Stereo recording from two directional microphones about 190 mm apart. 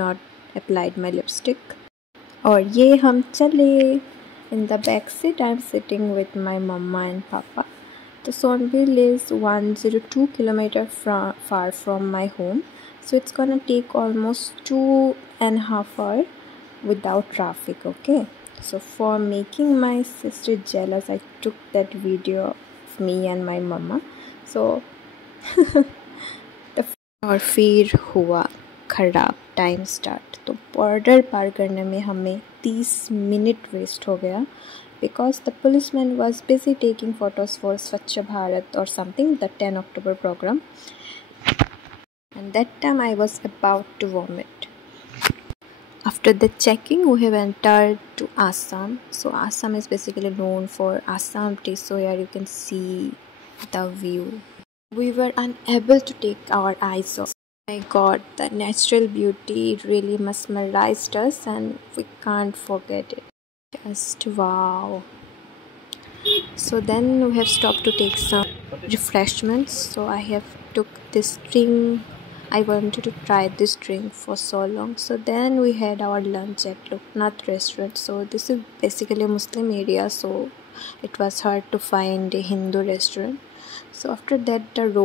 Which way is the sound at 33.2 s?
35° left (ahead or behind).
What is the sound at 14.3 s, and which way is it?
Mantra, 5° left (ahead or behind).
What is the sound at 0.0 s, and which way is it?
Speech, 35° left (ahead or behind).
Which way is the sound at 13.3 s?
25° left (ahead or behind).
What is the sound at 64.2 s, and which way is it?
A woman's voice, 40° left (ahead or behind).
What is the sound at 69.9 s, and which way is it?
A woman's voice, 45° left (ahead or behind).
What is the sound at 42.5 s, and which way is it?
Speech, 35° left (ahead or behind).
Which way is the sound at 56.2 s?
25° left (ahead or behind).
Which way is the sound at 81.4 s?
35° left (ahead or behind).